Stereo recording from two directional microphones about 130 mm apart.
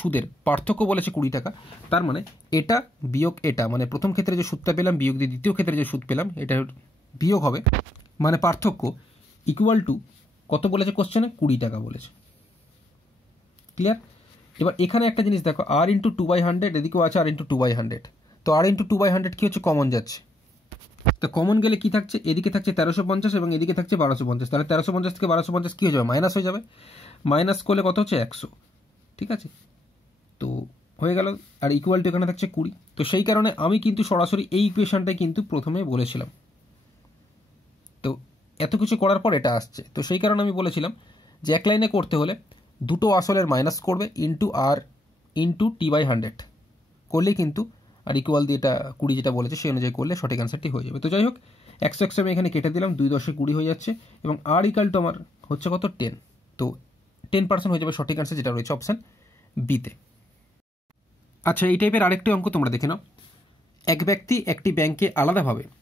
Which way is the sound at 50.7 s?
50° left (ahead or behind).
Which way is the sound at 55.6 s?
50° left (ahead or behind).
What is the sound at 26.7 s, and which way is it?
Speech, 50° left (ahead or behind).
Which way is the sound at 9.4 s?
60° left (ahead or behind).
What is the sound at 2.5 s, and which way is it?
Speech, 30° left (ahead or behind).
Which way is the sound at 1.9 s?
45° left (ahead or behind).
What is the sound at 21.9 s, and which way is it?
Speech, 50° left (ahead or behind).